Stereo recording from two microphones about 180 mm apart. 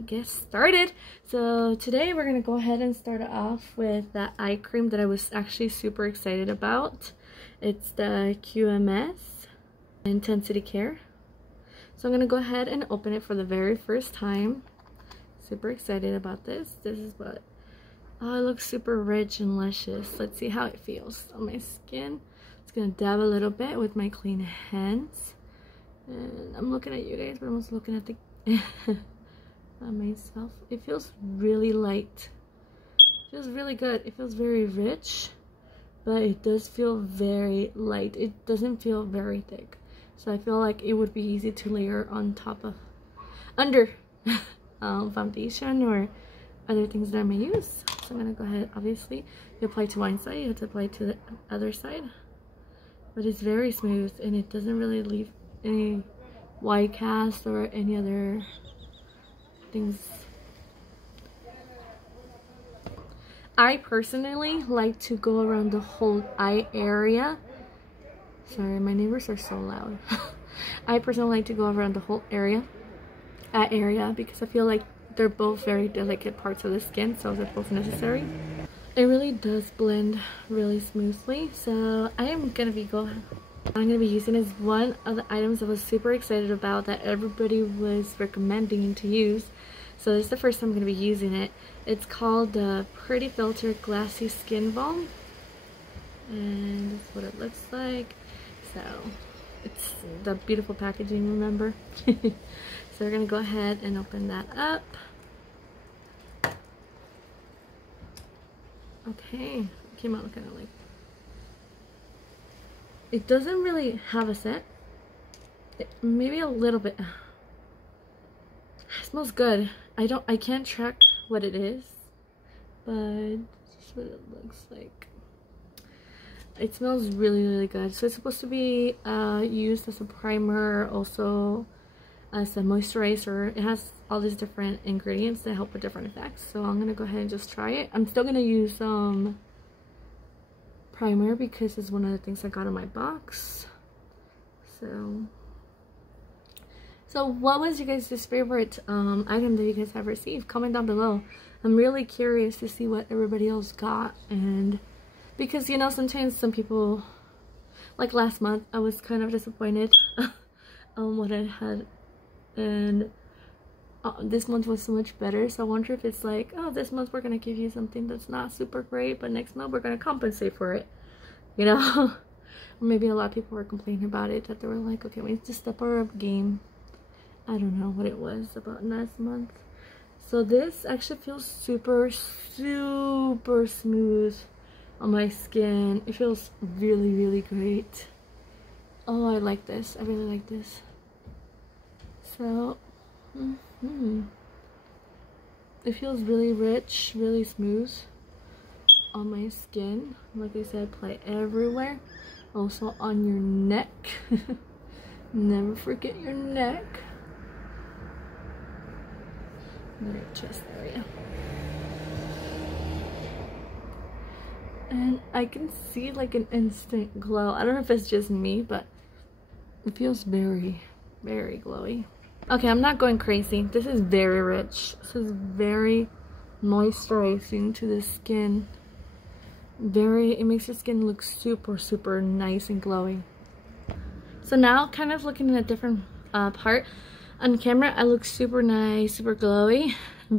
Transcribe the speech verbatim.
get started. So today we're gonna go ahead and start off with that eye cream that I was actually super excited about. It's the Q M S Intensity Care. So I'm gonna go ahead and open it for the very first time. Super excited about this. This is what, oh, it looks super rich and luscious. Let's see how it feels on my skin. Just gonna dab a little bit with my clean hands. And I'm looking at you guys, but I'm also looking at the at myself. It feels really light. It feels really good. It feels very rich, but it does feel very light. It doesn't feel very thick. So I feel like it would be easy to layer on top of, under um, foundation or other things that I may use. So I'm gonna go ahead, obviously, you apply to one side, you have to apply to the other side. But it's very smooth and it doesn't really leave any white cast or any other things. I personally like to go around the whole eye area. Sorry, my neighbors are so loud. I personally like to go around the whole area, eye area, because I feel like they're both very delicate parts of the skin, so they're both necessary. It really does blend really smoothly. So I am gonna be go. I'm gonna be using as one of the items I was super excited about that everybody was recommending to use. So this is the first time I'm gonna be using it. It's called the Pretty Filter Glassy Skin Balm, and this is what it looks like. So it's the beautiful packaging, remember? So we're gonna go ahead and open that up. Okay, it came out kind of like, it doesn't really have a scent. It, maybe a little bit. It smells good. I don't, I can't track what it is, but this is what it looks like. It smells really, really good. So it's supposed to be uh, used as a primer, also as a moisturizer. It has all these different ingredients that help with different effects. So I'm gonna go ahead and just try it. I'm still gonna use some um, primer because it's one of the things I got in my box. So, so what was you guys' favorite um, item that you guys have received? Comment down below. I'm really curious to see what everybody else got, and because, you know, sometimes some people, like last month, I was kind of disappointed on what I had, and uh, this month was so much better. So I wonder if it's like, oh, this month we're gonna give you something that's not super great, but next month we're gonna compensate for it, you know. Or maybe a lot of people were complaining about it, that they were like, okay, we need to step our up game. I don't know what it was about last month. So this actually feels super, super smooth on my skin. It feels really, really great. Oh, I like this. I really like this. So, mm-hmm. It feels really rich, really smooth on my skin. Like I said, apply everywhere. Also on your neck. Never forget your neck. Your chest area. And I can see like an instant glow. I don't know if it's just me, but it feels very, very glowy. Okay, I'm not going crazy. This is very rich. This is very moisturizing to the skin. Very, it makes your skin look super, super nice and glowy. So now, kind of looking at a different uh, part. On camera, I look super nice, super glowy.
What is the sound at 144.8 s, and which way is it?
Speech, 15° left (ahead or behind).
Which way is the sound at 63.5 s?
15° left (ahead or behind).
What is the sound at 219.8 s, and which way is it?
Speech, 20° left (ahead or behind).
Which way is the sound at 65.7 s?
15° left (ahead or behind).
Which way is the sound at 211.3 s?
10° right (ahead or behind).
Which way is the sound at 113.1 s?
15° left (ahead or behind).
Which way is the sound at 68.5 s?
15° left (ahead or behind).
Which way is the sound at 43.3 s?
15° left (ahead or behind).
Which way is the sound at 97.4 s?
Centre (ahead or behind).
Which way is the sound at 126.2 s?
10° left (ahead or behind).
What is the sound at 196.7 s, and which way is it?
A woman's voice, 10° left (ahead or behind).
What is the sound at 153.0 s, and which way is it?
Speech, 15° left (ahead or behind).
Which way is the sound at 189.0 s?
20° left (ahead or behind).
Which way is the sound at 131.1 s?
15° left (ahead or behind).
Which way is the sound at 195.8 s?
10° left (ahead or behind).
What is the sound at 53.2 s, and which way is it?
Speech, 5° left (ahead or behind).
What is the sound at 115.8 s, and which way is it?
Speech, 10° left (ahead or behind).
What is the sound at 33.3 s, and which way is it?
Speech, 15° left (ahead or behind).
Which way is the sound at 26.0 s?
15° left (ahead or behind).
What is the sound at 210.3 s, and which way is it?
A woman's voice, 15° left (ahead or behind).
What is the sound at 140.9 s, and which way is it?
Speech, 20° left (ahead or behind).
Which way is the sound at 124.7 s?
Centre (ahead or behind).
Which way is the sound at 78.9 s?
15° left (ahead or behind).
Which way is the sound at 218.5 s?
10° left (ahead or behind).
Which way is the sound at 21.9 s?
10° left (ahead or behind).